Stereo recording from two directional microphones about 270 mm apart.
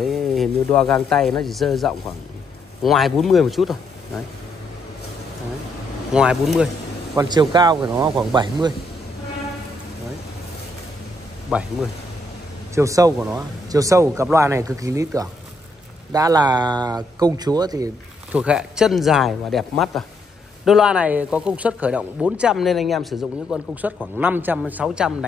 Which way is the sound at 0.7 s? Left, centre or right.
Centre.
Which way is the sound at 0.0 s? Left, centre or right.
Centre.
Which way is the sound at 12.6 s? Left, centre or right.
Centre.